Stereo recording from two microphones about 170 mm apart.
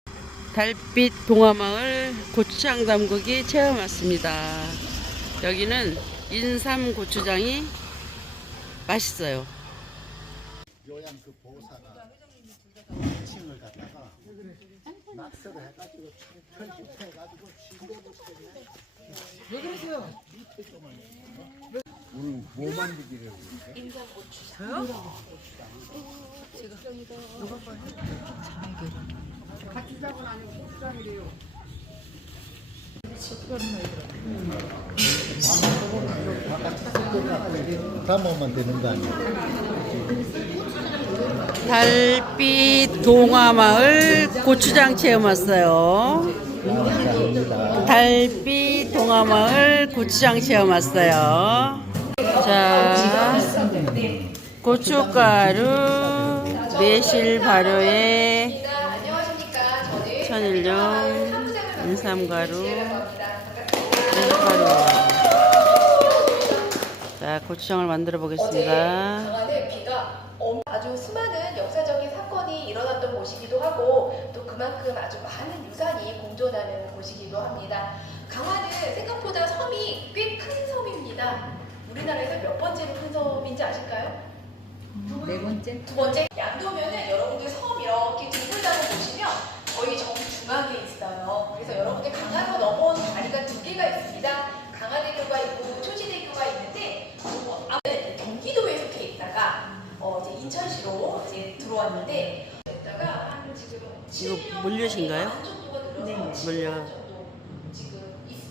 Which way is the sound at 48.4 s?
15° right (ahead or behind).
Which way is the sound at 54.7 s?
10° left (ahead or behind).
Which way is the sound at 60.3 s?
5° left (ahead or behind).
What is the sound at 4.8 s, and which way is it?
Vehicle, 30° right (ahead or behind).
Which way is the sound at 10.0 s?
10° right (ahead or behind).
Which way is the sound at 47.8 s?
Centre (ahead or behind).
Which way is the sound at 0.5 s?
Centre (ahead or behind).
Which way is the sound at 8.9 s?
Centre (ahead or behind).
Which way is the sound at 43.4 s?
5° right (ahead or behind).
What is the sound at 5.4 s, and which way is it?
Speech, 5° left (ahead or behind).